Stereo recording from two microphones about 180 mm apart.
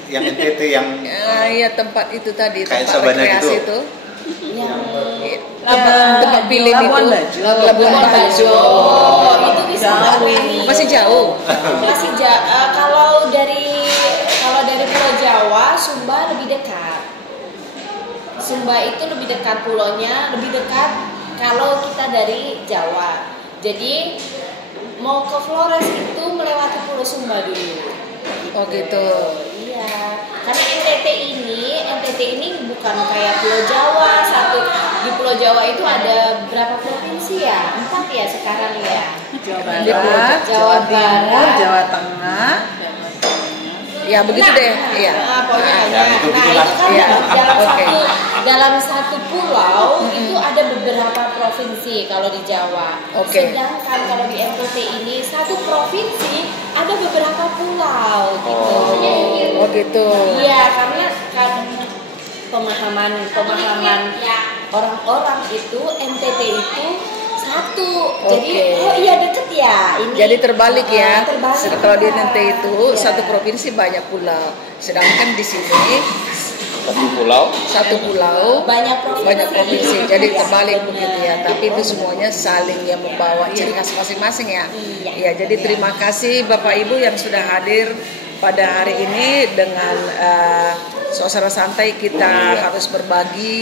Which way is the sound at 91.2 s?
60° left (ahead or behind).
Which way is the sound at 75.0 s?
55° left (ahead or behind).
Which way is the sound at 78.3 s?
50° left (ahead or behind).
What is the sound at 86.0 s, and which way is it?
A woman's voice, 55° left (ahead or behind).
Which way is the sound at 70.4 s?
55° left (ahead or behind).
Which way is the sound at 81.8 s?
55° left (ahead or behind).